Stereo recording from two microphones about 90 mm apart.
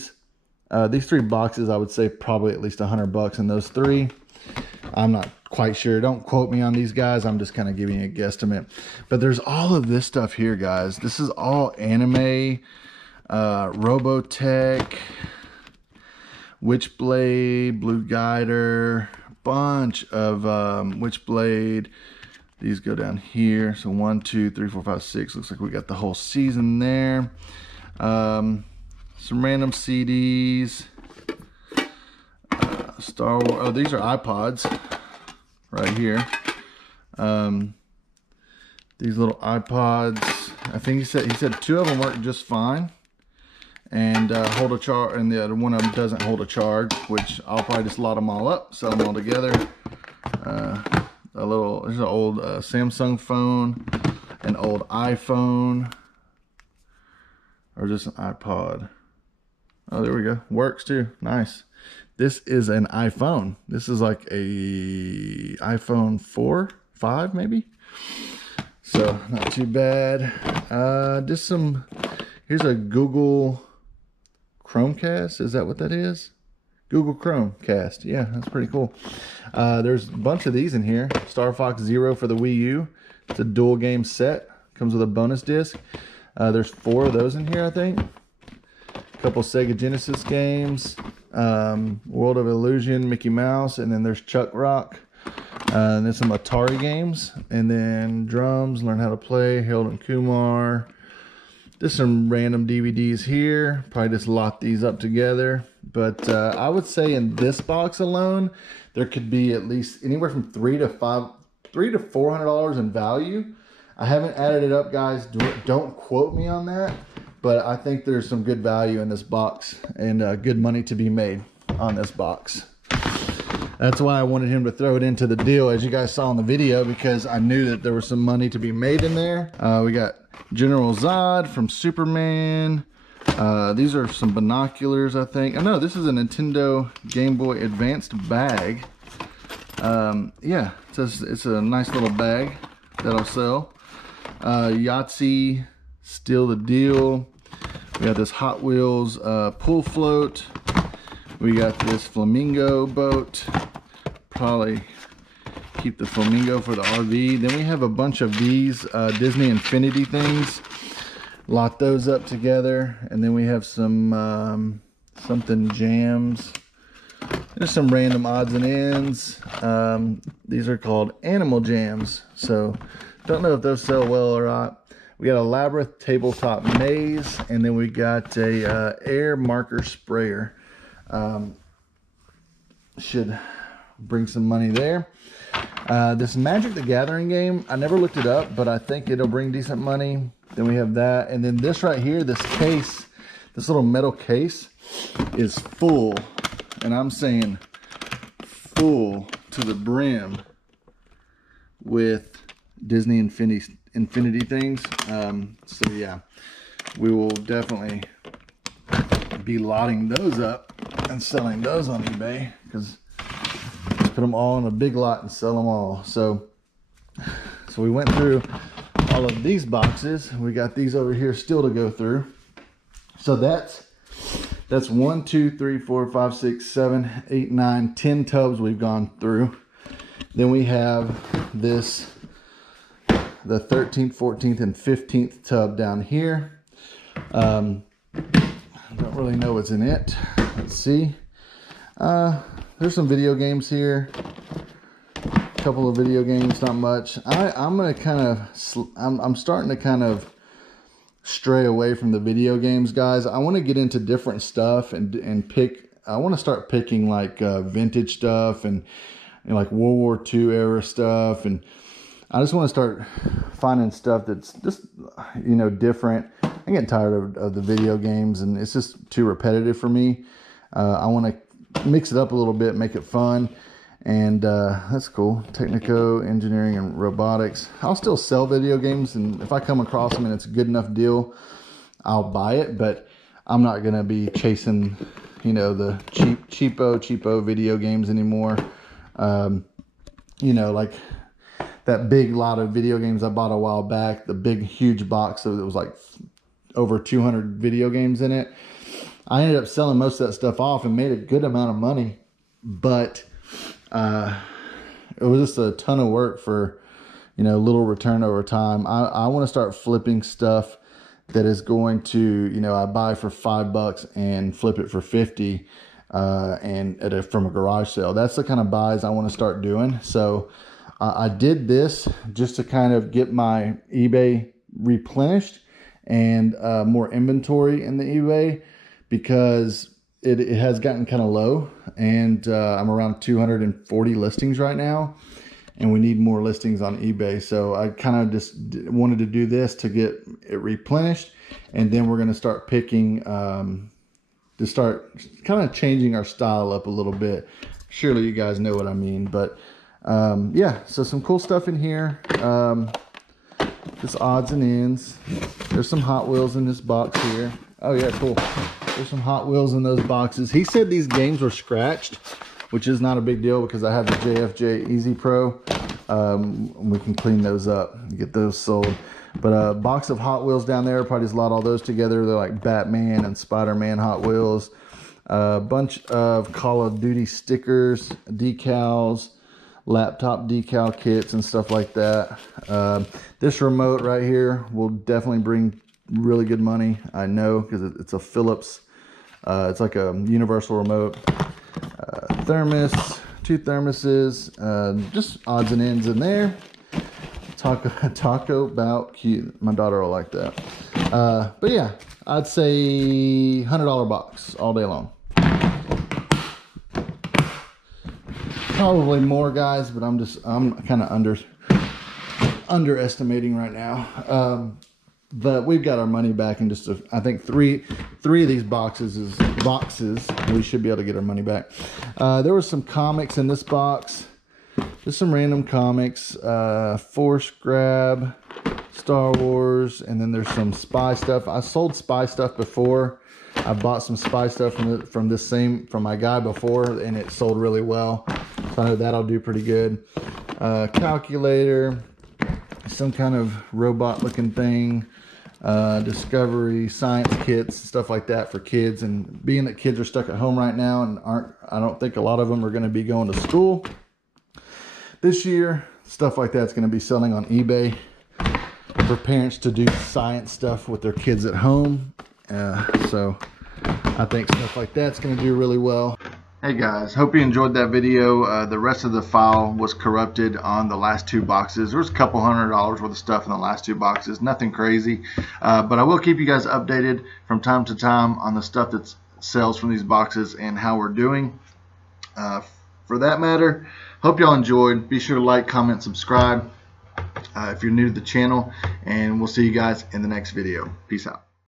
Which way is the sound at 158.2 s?
10° left (ahead or behind).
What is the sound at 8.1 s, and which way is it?
Speech, 65° right (ahead or behind).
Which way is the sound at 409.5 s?
25° left (ahead or behind).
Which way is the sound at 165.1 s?
15° left (ahead or behind).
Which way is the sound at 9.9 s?
10° right (ahead or behind).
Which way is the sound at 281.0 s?
20° left (ahead or behind).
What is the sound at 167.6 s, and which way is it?
Speech, 20° left (ahead or behind).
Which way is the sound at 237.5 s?
20° left (ahead or behind).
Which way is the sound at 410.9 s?
20° left (ahead or behind).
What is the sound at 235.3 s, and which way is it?
Speech, 70° right (ahead or behind).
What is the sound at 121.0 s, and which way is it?
Speech, 25° left (ahead or behind).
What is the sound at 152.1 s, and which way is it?
Speech, 20° left (ahead or behind).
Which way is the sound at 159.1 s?
10° left (ahead or behind).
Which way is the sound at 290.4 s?
25° left (ahead or behind).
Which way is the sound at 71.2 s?
25° left (ahead or behind).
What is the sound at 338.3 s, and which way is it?
Speech, 30° right (ahead or behind).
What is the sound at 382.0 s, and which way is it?
Speech, 20° left (ahead or behind).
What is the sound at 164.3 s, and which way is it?
Mantra, 20° left (ahead or behind).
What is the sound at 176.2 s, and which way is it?
Speech, 5° left (ahead or behind).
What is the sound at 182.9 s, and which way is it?
Speech, 20° left (ahead or behind).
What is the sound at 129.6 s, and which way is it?
Speech, 30° left (ahead or behind).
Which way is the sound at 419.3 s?
10° left (ahead or behind).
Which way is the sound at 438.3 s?
5° left (ahead or behind).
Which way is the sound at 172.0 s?
20° left (ahead or behind).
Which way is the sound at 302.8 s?
30° left (ahead or behind).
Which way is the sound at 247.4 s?
65° right (ahead or behind).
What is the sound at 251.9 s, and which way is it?
Speech, 20° left (ahead or behind).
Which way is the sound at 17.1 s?
30° left (ahead or behind).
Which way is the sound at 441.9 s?
10° left (ahead or behind).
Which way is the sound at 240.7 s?
70° right (ahead or behind).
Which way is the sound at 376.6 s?
15° left (ahead or behind).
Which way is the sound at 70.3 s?
15° left (ahead or behind).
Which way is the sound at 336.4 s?
30° left (ahead or behind).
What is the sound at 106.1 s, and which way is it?
Speech, 10° left (ahead or behind).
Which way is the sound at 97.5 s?
70° right (ahead or behind).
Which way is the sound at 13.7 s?
5° left (ahead or behind).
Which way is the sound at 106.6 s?
25° left (ahead or behind).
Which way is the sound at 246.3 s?
10° left (ahead or behind).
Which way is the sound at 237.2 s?
5° left (ahead or behind).